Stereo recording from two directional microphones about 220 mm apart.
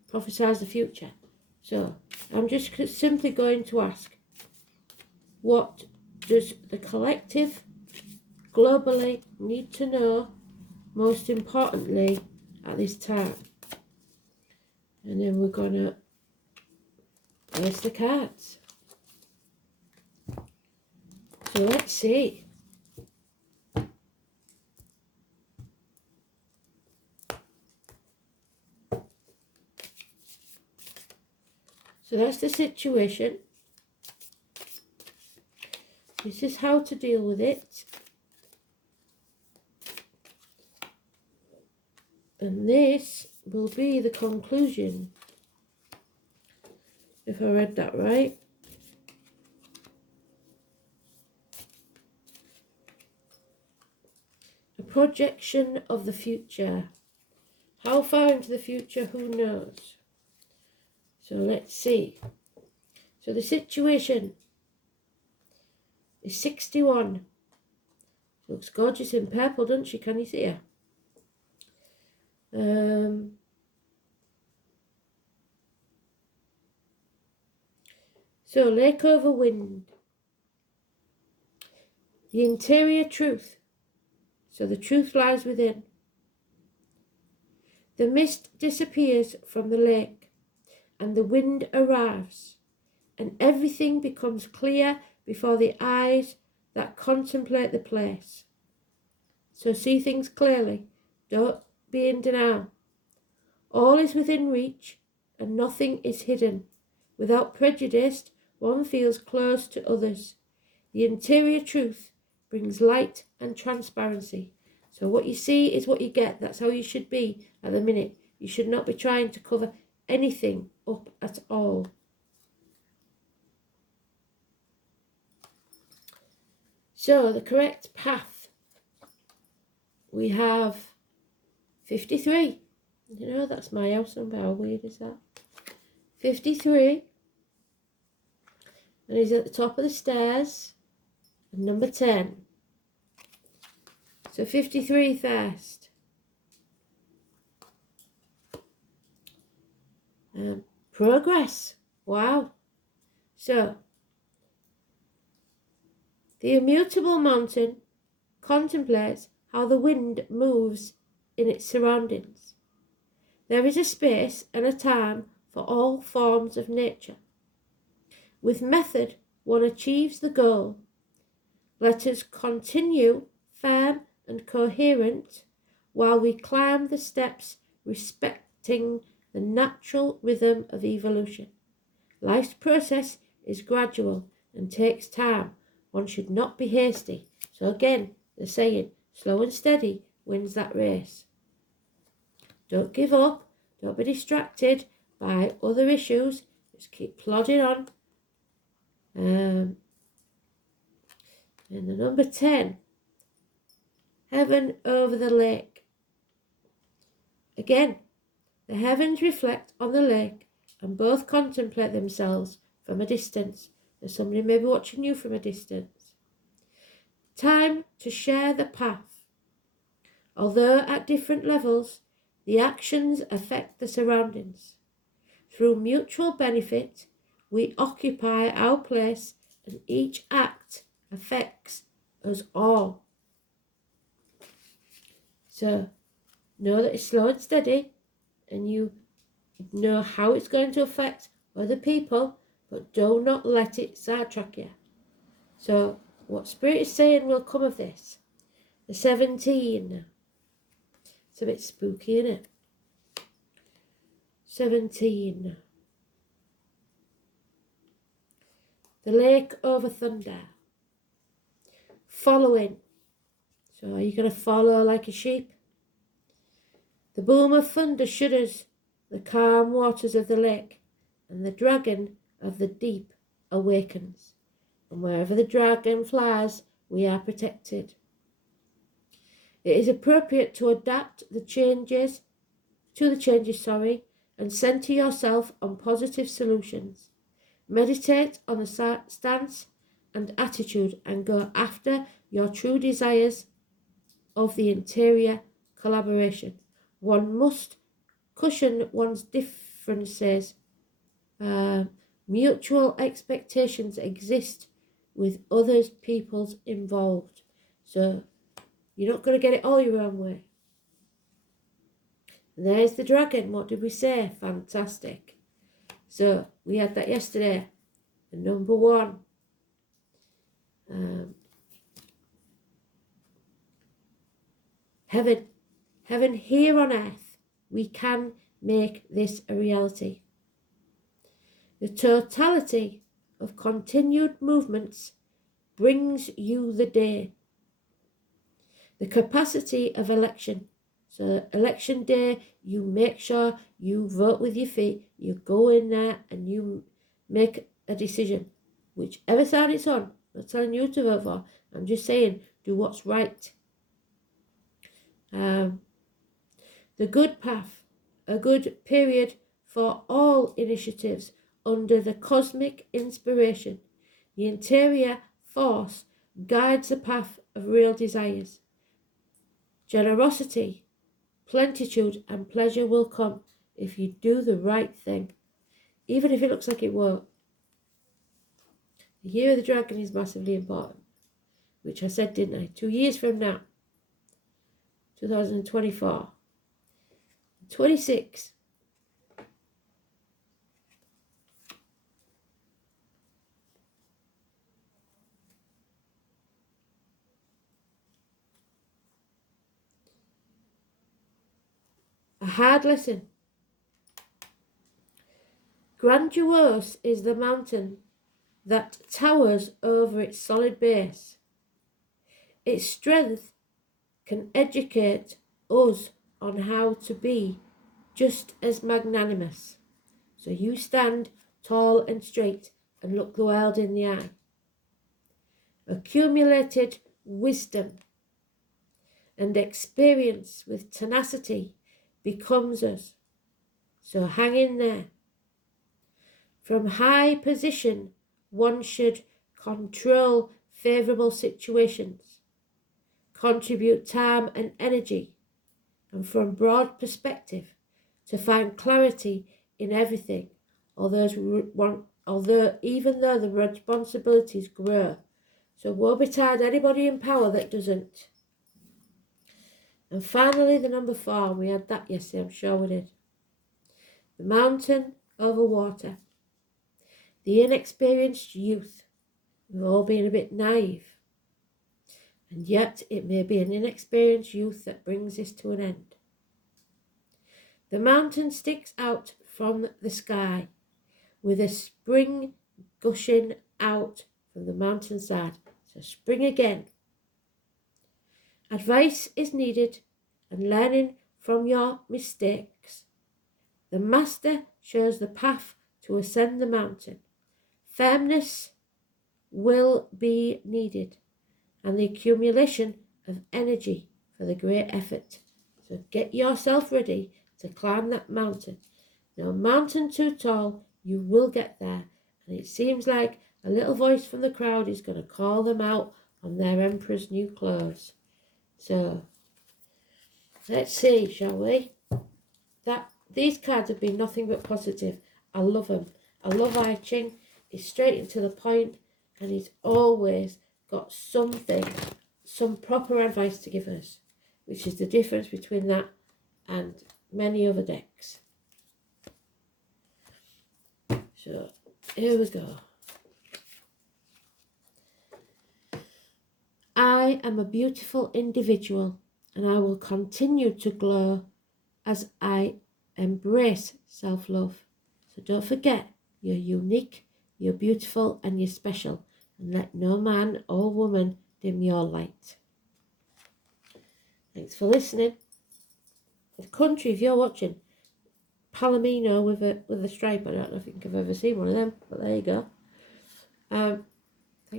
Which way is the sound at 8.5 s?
30° left (ahead or behind).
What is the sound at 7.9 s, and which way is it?
Shuffling cards, 10° left (ahead or behind).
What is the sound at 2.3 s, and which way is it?
Speech, 30° left (ahead or behind).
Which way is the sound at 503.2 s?
35° left (ahead or behind).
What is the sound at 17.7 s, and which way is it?
Speech, 30° left (ahead or behind).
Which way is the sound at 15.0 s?
25° left (ahead or behind).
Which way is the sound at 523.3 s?
35° left (ahead or behind).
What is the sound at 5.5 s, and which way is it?
Speech, 30° left (ahead or behind).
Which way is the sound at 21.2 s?
Centre (ahead or behind).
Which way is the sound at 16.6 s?
10° left (ahead or behind).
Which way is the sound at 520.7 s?
35° left (ahead or behind).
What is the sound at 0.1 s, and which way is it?
Speech, 30° left (ahead or behind).